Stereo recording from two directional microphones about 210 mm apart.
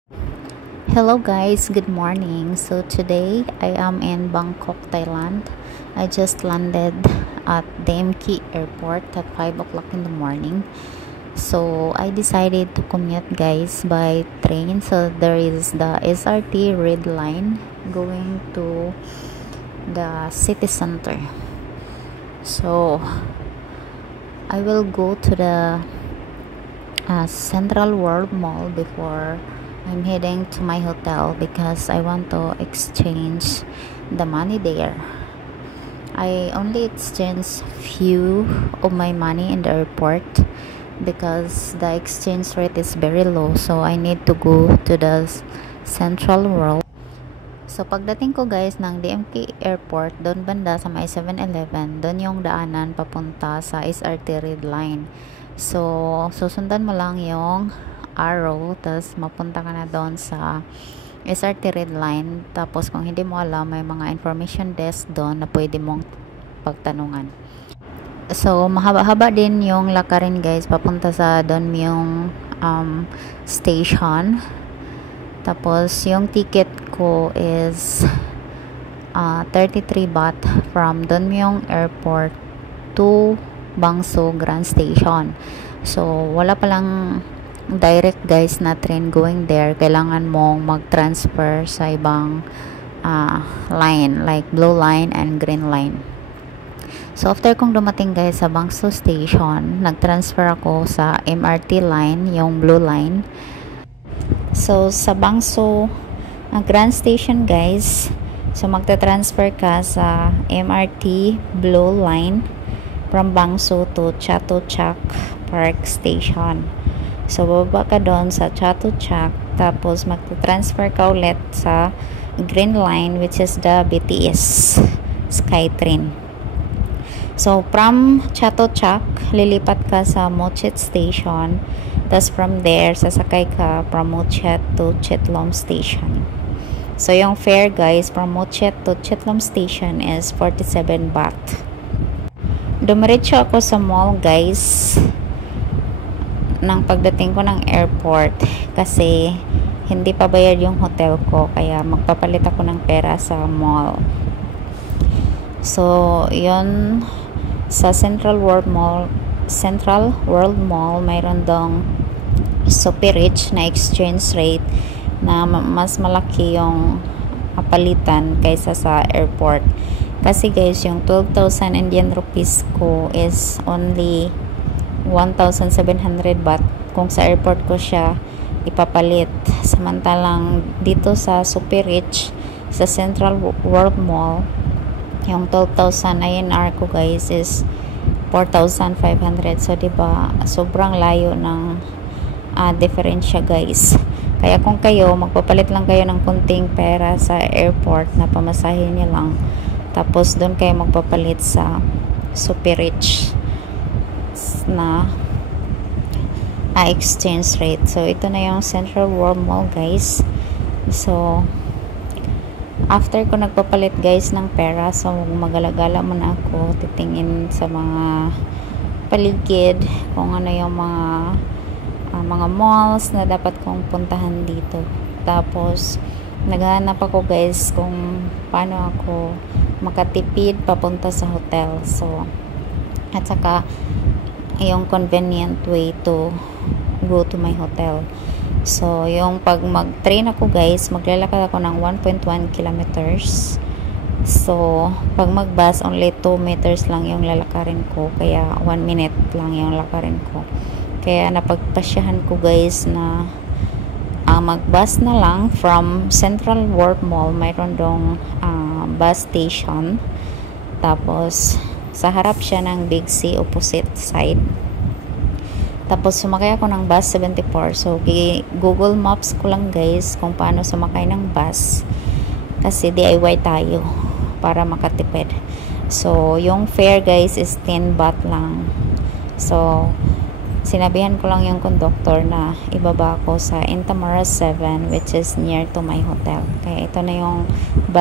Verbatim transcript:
Hello guys, good morning. So today I am in Bangkok, Thailand. I just landed at Daem Ki Airport at five o'clock in the morning. So I decided to commute guys by train. So there is the S R T Red Line going to the city center. So I will go to the uh, Central World Mall before I'm heading to my hotel because I want to exchange the money there. I only exchanged few of my money in the airport because the exchange rate is very low, so I need to go to the Central World. So pagdating ko guys ng Daem Ki Airport, doon banda sa may seven eleven, doon yung daanan papunta sa S R T Red Line. So susundan mo lang yung arrow, tapos mapunta ka na doon sa S R T Red Line. Tapos kung hindi mo alam, may mga information desk doon na pwede mong pagtanungan. So mahaba-haba din yung lakarin guys papunta sa doon yung um, station. Tapos yung ticket ko is uh, thirty-three baht from Don Mueang Airport to Bangso Grand Station. So wala palang direct guys na train going there. Kailangan mong mag-transfer sa ibang uh, line like blue line and green line. So after kong dumating guys sa Bangso Station, nag-transfer ako sa M R T line, yung blue line. So sa Bangso uh, Grand Station guys, so magta-transfer ka sa M R T blue line from Bangso to Chatuchak Park Station. So bababa ka doon sa Chatuchak, tapos magta-transfer ka ulit sa green line, which is the B T S Skytrain. So from Chatuchak, lilipat ka sa Mochet Station. Tapos from there, sasakay ka from Mochet to Chitlom Station. So yung fare guys from Mochet to Chitlom Station is forty-seven baht. Dumiretso ako sa mall guys nang pagdating ko ng airport kasi hindi pa bayad yung hotel ko, kaya magpapalit ako ng pera sa mall. So yun, sa Central World Mall Central World Mall mayroon dong super rich na exchange rate na mas malaki yung palitan kaysa sa airport. Kasi guys, yung twelve thousand Indian rupees ko is only one thousand seven hundred baht kung sa airport ko siya ipapalit. Samantalang dito sa super rich sa Central World Mall, yung twelve thousand I N R ko guys is four thousand five hundred. So diba, sobrang layo ng uh, diferensya guys. Kaya kung kayo magpapalit lang kayo ng kunting pera sa airport na pamasahe niyo lang, tapos doon kayo magpapalit sa super rich na uh, exchange rate. So ito na yung Central World Mall guys. So after ko nagpapalit guys ng pera, so magalagala muna ako, titingin sa mga paligid kung ano yung mga uh, mga malls na dapat kong puntahan dito. Tapos naghahanap ako guys kung paano ako makatipid papunta sa hotel. So at saka yung convenient way to go to my hotel. So yung pag mag-train ako guys, maglalakad ako ng one point one kilometers. So pag mag-bus, only two meters lang yung lalakarin ko, kaya one minute lang yung lalakarin ko. Kaya napagpasyahan ko guys na uh, mag-bus na lang from Central World Mall. Mayroon dong uh, bus station, tapos sa harap siya ng Big C, opposite side. Tapos sumakay ako ng bus seventy-four. So Google Maps ko lang guys kung paano sumakay ng bus, kasi D I Y tayo para makatipid. So yung fare guys is ten baht lang. So sinabihan ko lang yung conductor na ibaba ako sa Intamara seven, which is near to my hotel. Kaya ito na yung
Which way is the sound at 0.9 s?
35° right (ahead or behind).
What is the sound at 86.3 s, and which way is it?
A woman's voice, 35° right (ahead or behind).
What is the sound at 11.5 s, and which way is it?
Speech, 30° right (ahead or behind).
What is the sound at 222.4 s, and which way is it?
A woman's voice, 30° right (ahead or behind).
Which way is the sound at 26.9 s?
35° right (ahead or behind).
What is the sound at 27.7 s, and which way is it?
Speech, 30° right (ahead or behind).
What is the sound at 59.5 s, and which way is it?
A woman's voice, 35° right (ahead or behind).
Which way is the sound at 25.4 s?
35° right (ahead or behind).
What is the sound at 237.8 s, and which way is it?
A woman's voice, 30° right (ahead or behind).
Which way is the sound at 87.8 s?
40° right (ahead or behind).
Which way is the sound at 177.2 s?
25° right (ahead or behind).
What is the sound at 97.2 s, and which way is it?
A woman's voice, 30° right (ahead or behind).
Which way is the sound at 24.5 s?
25° right (ahead or behind).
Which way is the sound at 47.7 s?
35° right (ahead or behind).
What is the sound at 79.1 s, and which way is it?
A woman's voice, 30° right (ahead or behind).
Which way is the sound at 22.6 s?
30° right (ahead or behind).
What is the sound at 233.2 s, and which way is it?
A woman's voice, 30° right (ahead or behind).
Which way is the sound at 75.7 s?
30° right (ahead or behind).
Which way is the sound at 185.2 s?
30° right (ahead or behind).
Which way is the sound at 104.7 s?
30° right (ahead or behind).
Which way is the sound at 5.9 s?
30° right (ahead or behind).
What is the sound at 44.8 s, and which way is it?
A woman's voice, 35° right (ahead or behind).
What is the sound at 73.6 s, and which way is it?
A woman's voice, 35° right (ahead or behind).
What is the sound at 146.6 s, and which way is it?
A woman's voice, 30° right (ahead or behind).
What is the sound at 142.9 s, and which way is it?
A woman's voice, 30° right (ahead or behind).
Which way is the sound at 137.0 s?
30° right (ahead or behind).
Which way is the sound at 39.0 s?
30° right (ahead or behind).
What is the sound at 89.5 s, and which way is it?
A woman's voice, 40° right (ahead or behind).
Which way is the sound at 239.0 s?
30° right (ahead or behind).